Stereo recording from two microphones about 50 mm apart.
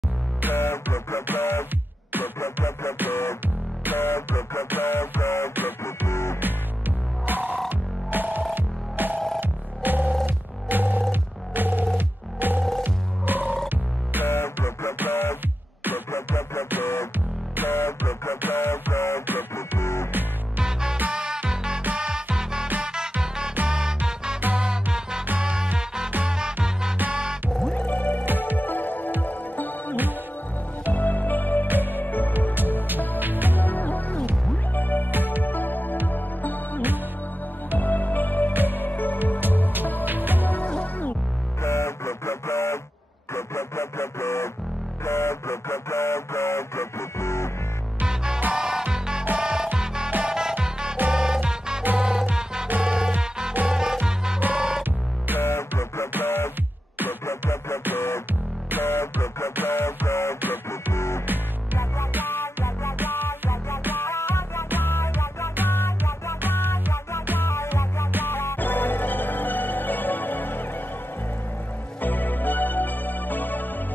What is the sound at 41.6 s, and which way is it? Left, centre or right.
Music, left.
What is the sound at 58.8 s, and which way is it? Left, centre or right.
Music, left.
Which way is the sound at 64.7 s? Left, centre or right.
Left.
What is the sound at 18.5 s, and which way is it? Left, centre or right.
Music, left.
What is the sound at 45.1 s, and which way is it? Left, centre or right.
Music, left.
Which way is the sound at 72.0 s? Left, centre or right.
Left.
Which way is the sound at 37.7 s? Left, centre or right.
Left.